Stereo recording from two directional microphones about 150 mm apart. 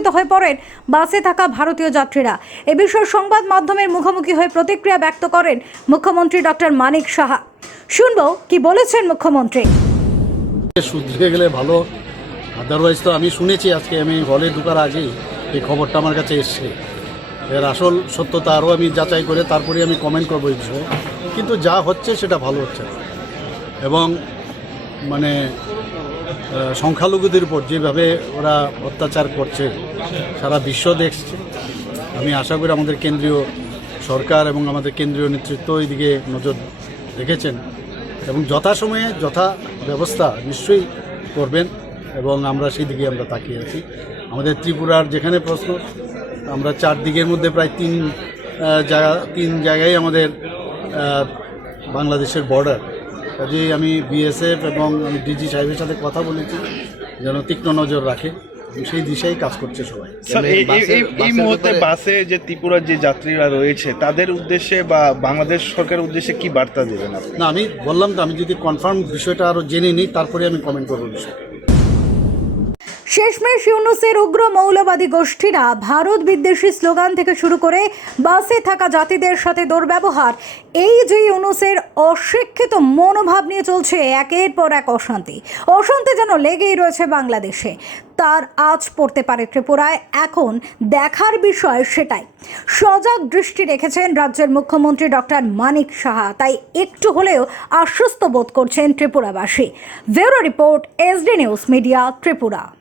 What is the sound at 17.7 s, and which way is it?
A woman's voice, centre (ahead or behind).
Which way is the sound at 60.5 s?
50° left (ahead or behind).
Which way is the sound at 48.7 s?
45° left (ahead or behind).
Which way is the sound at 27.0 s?
50° left (ahead or behind).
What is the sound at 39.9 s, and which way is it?
Speech, 15° left (ahead or behind).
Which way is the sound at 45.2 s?
15° left (ahead or behind).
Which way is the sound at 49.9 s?
15° left (ahead or behind).